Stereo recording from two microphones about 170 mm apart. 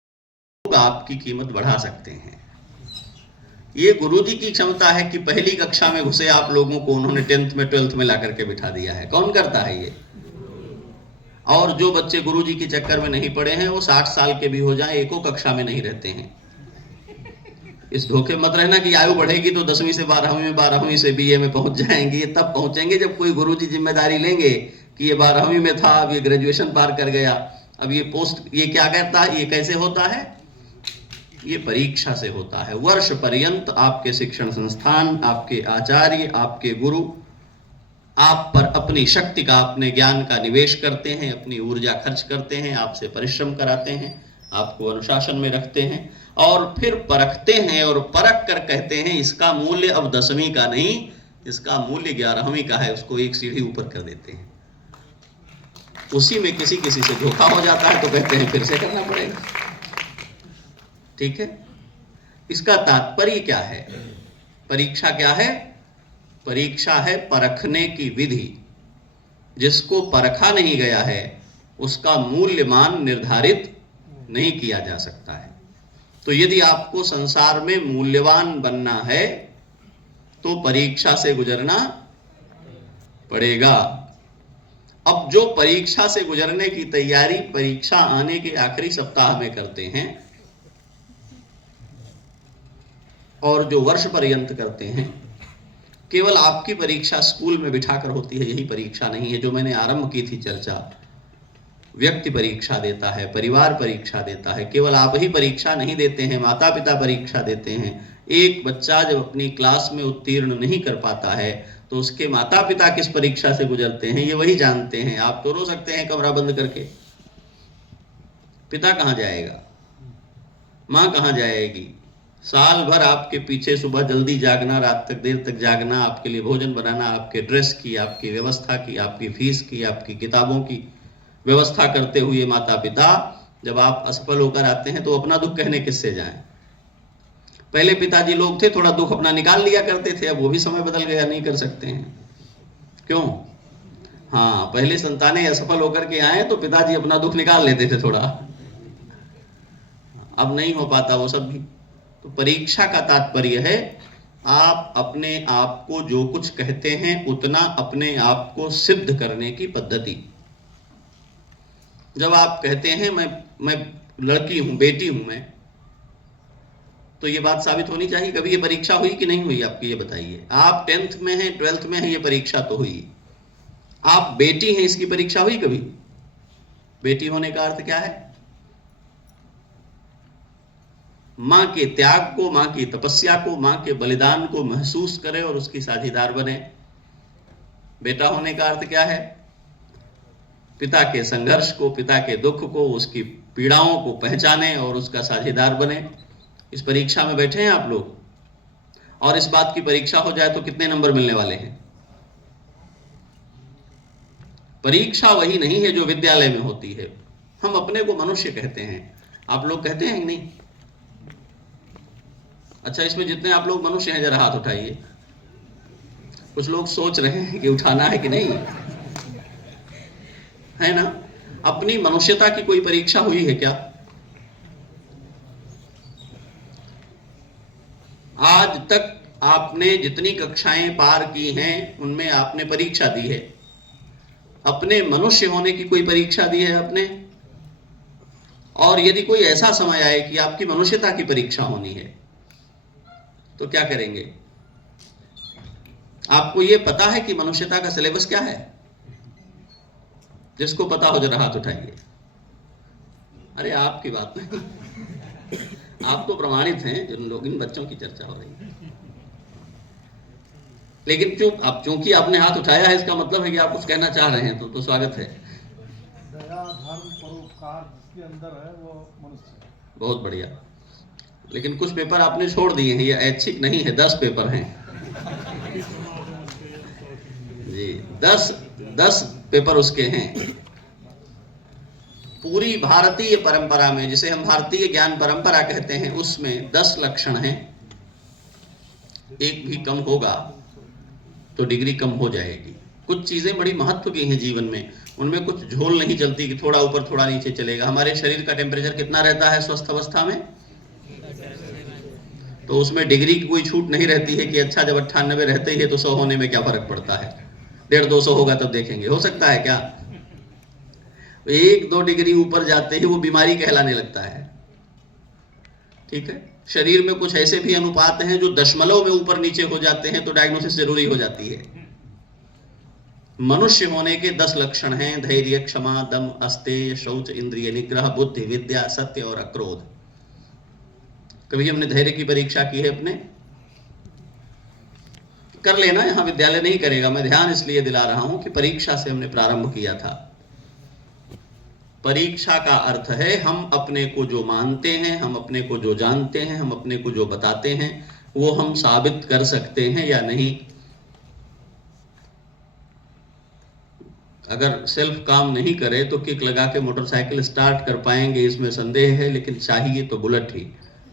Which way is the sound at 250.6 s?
65° right (ahead or behind).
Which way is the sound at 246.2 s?
65° right (ahead or behind).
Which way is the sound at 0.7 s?
60° right (ahead or behind).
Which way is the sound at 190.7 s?
60° right (ahead or behind).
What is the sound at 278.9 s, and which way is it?
A man's voice, 60° right (ahead or behind).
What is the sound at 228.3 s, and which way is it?
A man's voice, 65° right (ahead or behind).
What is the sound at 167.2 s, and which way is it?
A man's voice, 60° right (ahead or behind).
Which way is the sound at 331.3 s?
55° right (ahead or behind).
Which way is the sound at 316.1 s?
60° right (ahead or behind).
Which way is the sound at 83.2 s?
60° right (ahead or behind).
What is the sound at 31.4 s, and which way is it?
A man's voice, 65° right (ahead or behind).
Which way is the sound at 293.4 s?
60° right (ahead or behind).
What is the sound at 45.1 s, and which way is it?
A man's voice, 55° right (ahead or behind).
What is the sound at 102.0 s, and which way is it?
Speech, 60° right (ahead or behind).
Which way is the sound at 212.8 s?
60° right (ahead or behind).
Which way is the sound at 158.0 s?
60° right (ahead or behind).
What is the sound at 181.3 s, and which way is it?
A man's voice, 60° right (ahead or behind).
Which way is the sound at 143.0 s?
60° right (ahead or behind).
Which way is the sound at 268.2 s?
15° right (ahead or behind).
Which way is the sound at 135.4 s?
60° right (ahead or behind).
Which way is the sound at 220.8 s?
65° right (ahead or behind).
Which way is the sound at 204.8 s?
60° right (ahead or behind).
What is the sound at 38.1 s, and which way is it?
A man's voice, 70° right (ahead or behind).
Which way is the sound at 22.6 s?
65° right (ahead or behind).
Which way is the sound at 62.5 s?
60° right (ahead or behind).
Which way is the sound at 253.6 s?
60° right (ahead or behind).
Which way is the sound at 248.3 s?
65° right (ahead or behind).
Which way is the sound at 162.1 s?
60° right (ahead or behind).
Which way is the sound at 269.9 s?
65° right (ahead or behind).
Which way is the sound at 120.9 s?
60° right (ahead or behind).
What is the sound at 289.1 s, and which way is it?
A man's voice, 60° right (ahead or behind).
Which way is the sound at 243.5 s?
65° right (ahead or behind).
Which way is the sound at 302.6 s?
60° right (ahead or behind).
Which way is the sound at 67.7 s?
60° right (ahead or behind).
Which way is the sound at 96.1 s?
60° right (ahead or behind).